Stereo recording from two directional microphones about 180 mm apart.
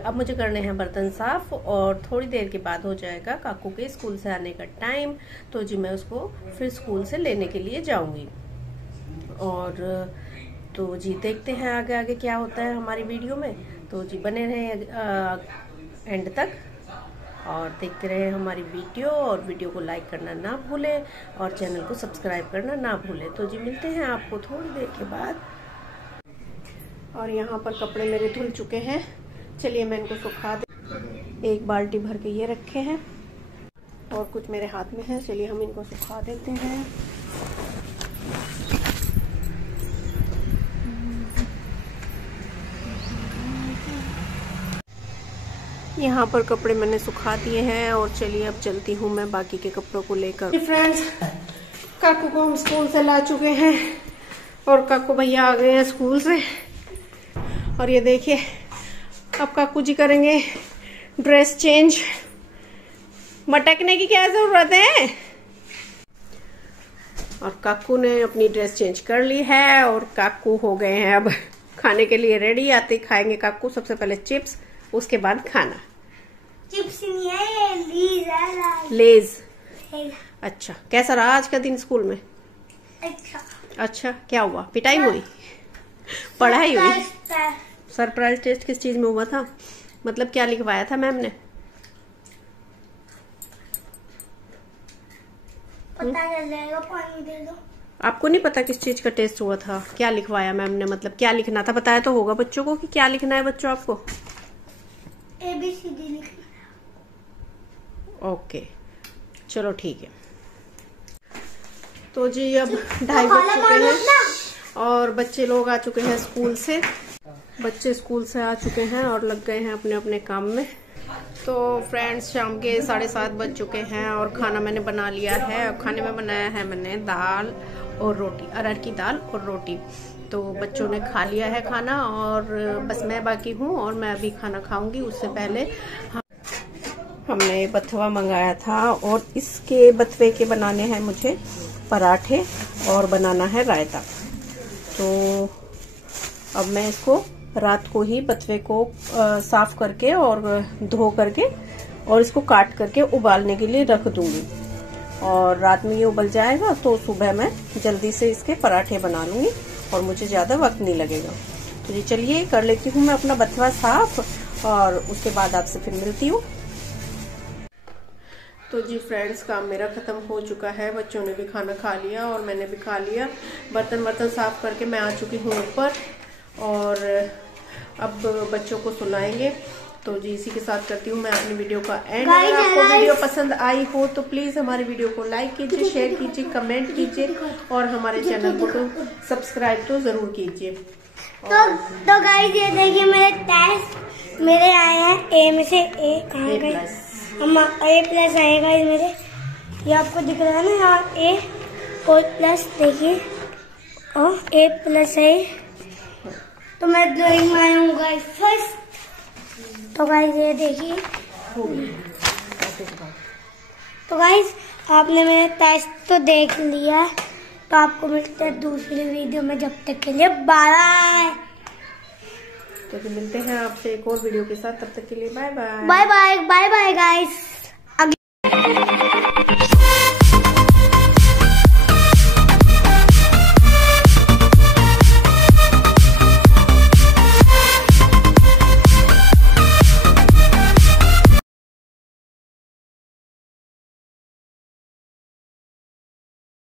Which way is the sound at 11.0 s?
Centre (ahead or behind).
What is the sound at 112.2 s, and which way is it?
A woman's voice, centre (ahead or behind).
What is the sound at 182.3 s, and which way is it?
A child's voice, 25° left (ahead or behind).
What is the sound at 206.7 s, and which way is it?
A woman's voice, 10° left (ahead or behind).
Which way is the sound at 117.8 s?
15° left (ahead or behind).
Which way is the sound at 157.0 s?
15° left (ahead or behind).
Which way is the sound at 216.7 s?
20° left (ahead or behind).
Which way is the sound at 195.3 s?
35° left (ahead or behind).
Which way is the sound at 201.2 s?
30° left (ahead or behind).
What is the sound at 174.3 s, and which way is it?
A woman's voice, centre (ahead or behind).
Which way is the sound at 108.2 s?
5° left (ahead or behind).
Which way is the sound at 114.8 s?
Centre (ahead or behind).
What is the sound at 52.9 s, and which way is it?
A woman's voice, 20° left (ahead or behind).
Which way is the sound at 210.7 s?
Centre (ahead or behind).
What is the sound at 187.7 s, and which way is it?
A woman's voice, centre (ahead or behind).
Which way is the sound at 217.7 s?
15° left (ahead or behind).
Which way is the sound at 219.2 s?
10° left (ahead or behind).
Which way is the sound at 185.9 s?
5° right (ahead or behind).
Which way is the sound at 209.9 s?
15° left (ahead or behind).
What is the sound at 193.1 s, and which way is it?
A child's voice, 25° left (ahead or behind).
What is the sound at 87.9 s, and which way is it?
Speech, centre (ahead or behind).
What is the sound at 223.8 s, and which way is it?
Speech, 5° right (ahead or behind).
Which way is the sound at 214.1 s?
20° left (ahead or behind).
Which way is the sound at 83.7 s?
Centre (ahead or behind).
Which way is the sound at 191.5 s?
10° left (ahead or behind).